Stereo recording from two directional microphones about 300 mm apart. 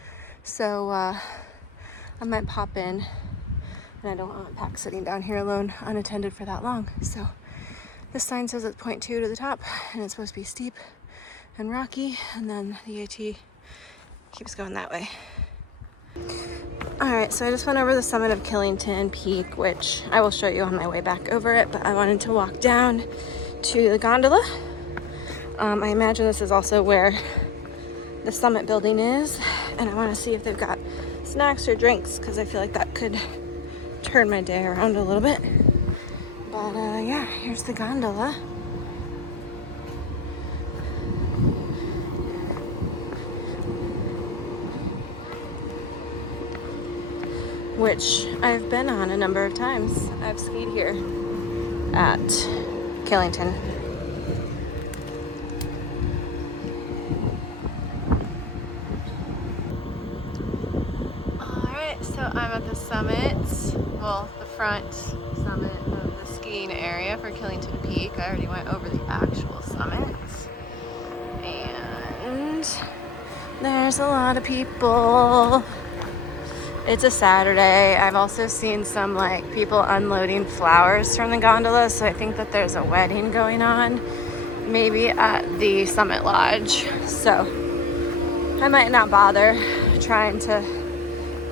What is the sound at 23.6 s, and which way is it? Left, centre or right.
A woman's voice, centre.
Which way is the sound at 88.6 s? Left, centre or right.
Centre.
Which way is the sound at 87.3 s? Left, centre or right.
Centre.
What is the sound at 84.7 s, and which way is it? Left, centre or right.
A woman's voice, centre.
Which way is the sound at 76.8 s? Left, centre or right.
Centre.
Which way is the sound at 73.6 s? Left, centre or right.
Centre.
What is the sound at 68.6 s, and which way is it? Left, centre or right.
Vehicle, centre.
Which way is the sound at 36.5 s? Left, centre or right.
Centre.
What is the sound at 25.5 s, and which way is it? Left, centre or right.
A woman's voice, centre.